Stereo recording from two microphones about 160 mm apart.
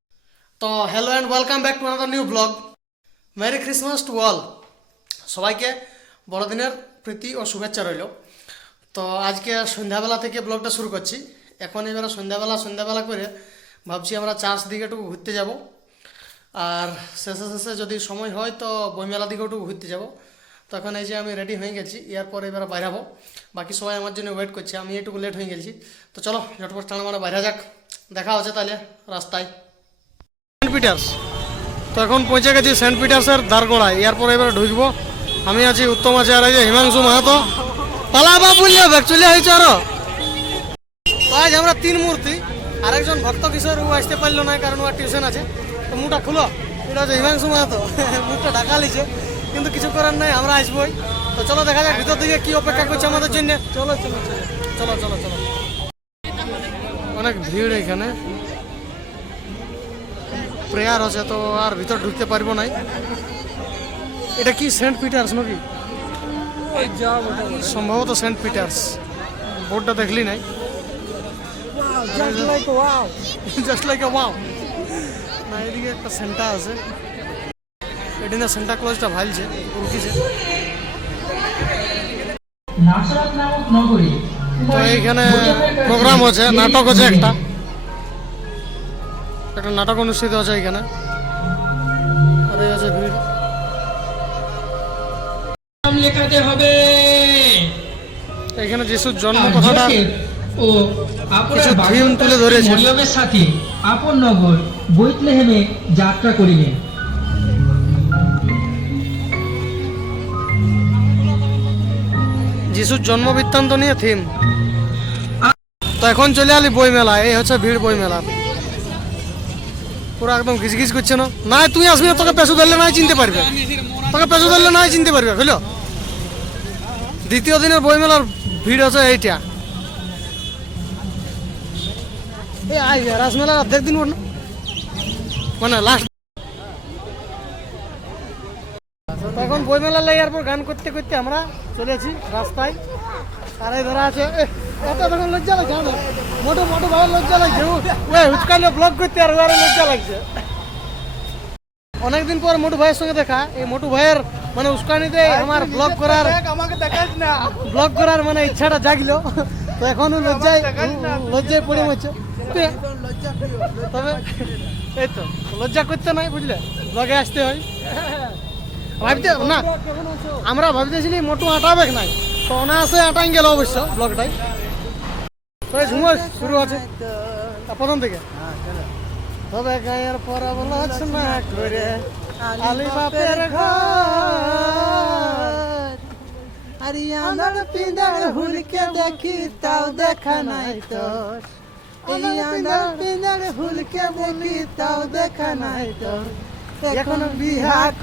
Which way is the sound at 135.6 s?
5° left (ahead or behind).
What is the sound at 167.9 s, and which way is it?
Speech, 25° left (ahead or behind).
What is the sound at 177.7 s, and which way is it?
Speech, 15° left (ahead or behind).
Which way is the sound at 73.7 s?
10° right (ahead or behind).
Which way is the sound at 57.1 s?
5° right (ahead or behind).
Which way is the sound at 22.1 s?
5° left (ahead or behind).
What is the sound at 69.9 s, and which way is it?
Speech, 5° left (ahead or behind).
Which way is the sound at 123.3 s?
55° left (ahead or behind).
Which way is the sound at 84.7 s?
5° left (ahead or behind).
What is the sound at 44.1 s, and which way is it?
Speech, 10° right (ahead or behind).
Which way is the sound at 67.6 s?
5° left (ahead or behind).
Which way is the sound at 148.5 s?
10° left (ahead or behind).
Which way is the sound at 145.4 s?
30° right (ahead or behind).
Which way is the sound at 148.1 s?
Centre (ahead or behind).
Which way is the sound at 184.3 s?
15° right (ahead or behind).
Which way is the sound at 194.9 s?
20° right (ahead or behind).